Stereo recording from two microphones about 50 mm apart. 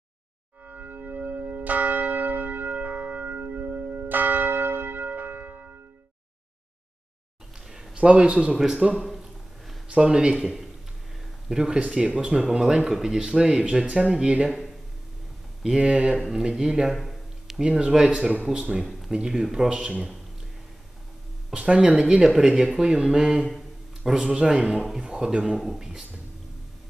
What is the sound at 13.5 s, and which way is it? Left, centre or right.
Speech, centre.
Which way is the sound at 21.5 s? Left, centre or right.
Right.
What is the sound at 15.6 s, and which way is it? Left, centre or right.
Speech, centre.